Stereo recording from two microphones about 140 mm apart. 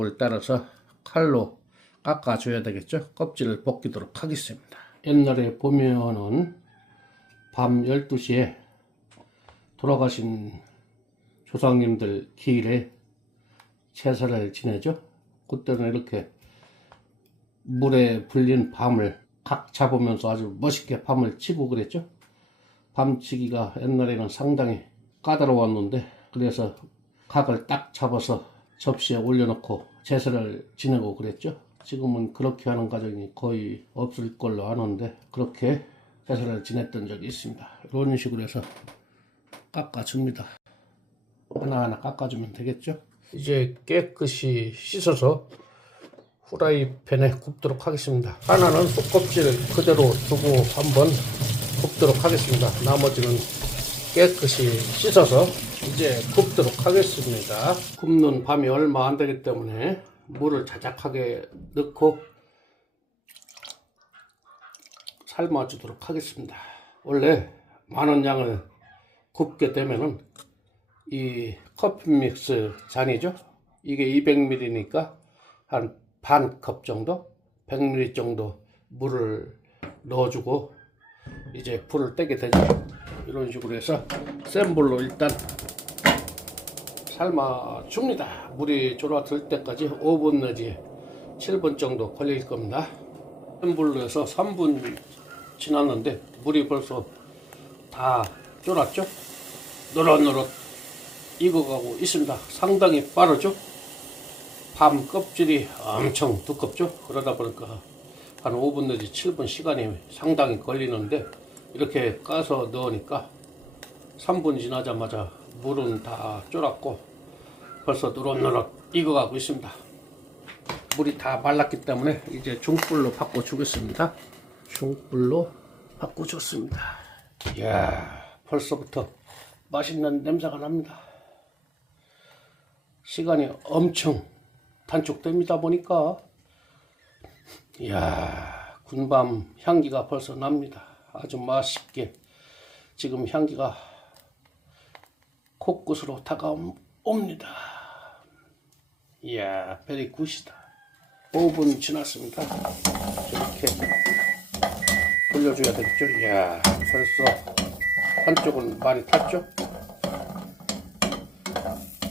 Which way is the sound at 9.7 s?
45° left (ahead or behind).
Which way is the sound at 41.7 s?
45° left (ahead or behind).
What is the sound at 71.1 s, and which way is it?
Speech, 15° left (ahead or behind).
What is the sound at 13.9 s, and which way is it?
Speech, 50° left (ahead or behind).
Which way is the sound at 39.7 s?
75° left (ahead or behind).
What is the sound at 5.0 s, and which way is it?
Speech, 40° left (ahead or behind).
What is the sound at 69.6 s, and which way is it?
Speech, 15° left (ahead or behind).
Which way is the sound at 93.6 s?
Centre (ahead or behind).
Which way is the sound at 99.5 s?
Centre (ahead or behind).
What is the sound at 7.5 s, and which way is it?
Speech, 45° left (ahead or behind).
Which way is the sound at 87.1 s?
15° left (ahead or behind).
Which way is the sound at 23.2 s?
45° left (ahead or behind).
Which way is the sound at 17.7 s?
50° left (ahead or behind).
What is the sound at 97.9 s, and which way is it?
Speech, 5° left (ahead or behind).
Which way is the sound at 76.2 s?
10° left (ahead or behind).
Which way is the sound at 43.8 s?
20° right (ahead or behind).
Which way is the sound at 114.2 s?
5° left (ahead or behind).